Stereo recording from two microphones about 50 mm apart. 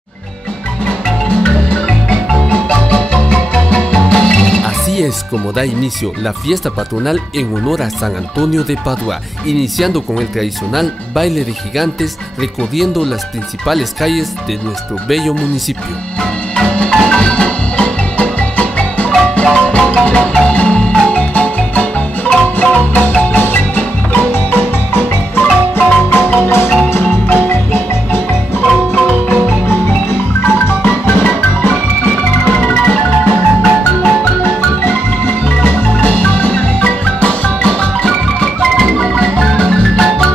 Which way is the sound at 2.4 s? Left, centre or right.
Left.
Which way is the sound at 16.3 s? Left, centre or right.
Left.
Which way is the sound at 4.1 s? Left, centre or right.
Centre.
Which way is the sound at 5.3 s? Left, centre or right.
Centre.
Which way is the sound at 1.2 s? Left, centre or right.
Centre.